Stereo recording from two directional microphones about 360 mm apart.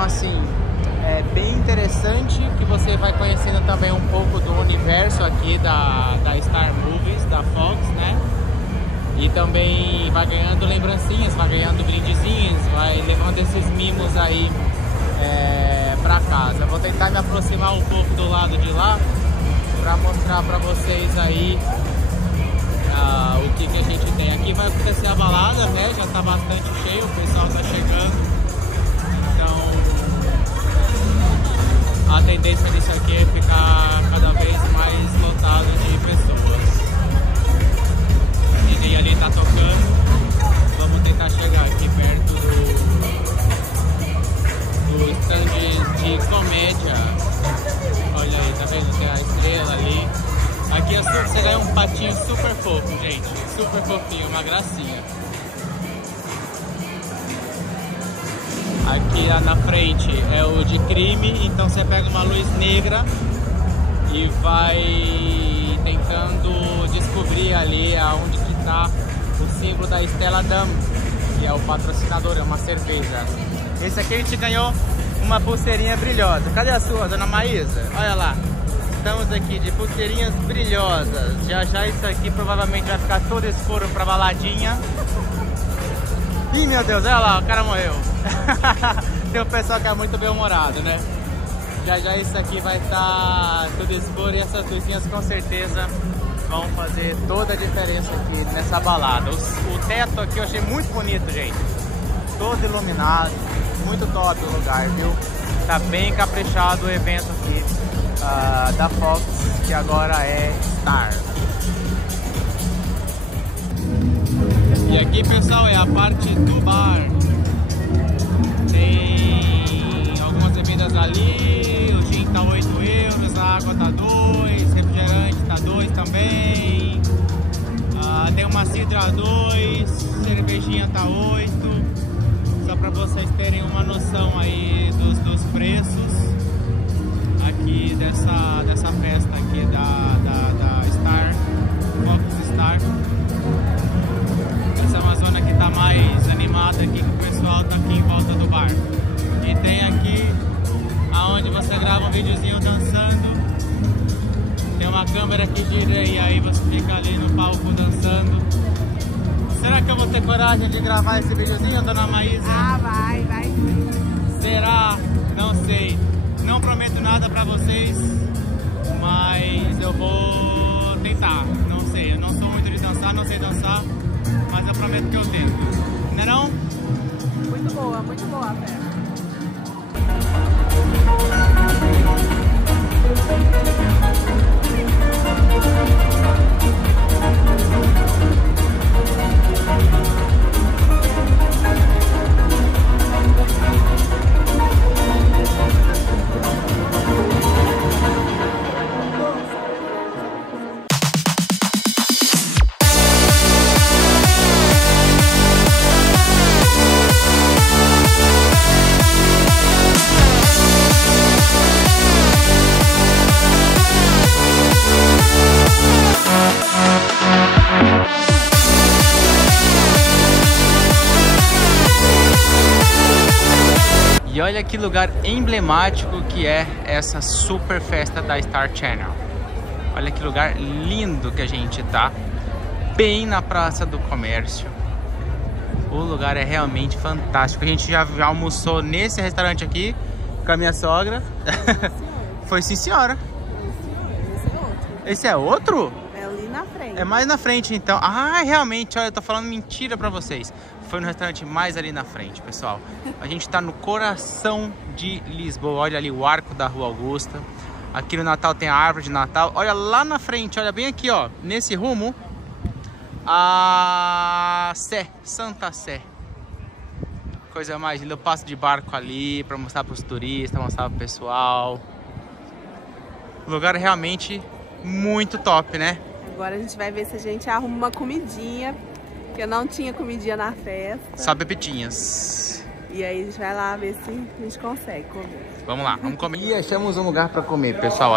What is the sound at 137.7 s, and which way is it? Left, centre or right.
Music, centre.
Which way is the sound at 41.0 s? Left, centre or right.
Centre.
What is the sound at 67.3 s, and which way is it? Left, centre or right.
Speech, centre.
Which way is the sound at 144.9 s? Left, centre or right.
Centre.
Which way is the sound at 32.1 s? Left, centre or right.
Centre.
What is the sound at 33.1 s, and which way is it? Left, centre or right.
Music, centre.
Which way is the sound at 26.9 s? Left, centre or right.
Centre.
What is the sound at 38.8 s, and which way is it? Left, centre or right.
Music, centre.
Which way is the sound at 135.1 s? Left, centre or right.
Centre.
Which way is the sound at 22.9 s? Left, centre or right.
Centre.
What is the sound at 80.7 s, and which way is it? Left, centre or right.
Speech, centre.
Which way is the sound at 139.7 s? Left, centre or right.
Centre.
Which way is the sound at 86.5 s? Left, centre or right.
Centre.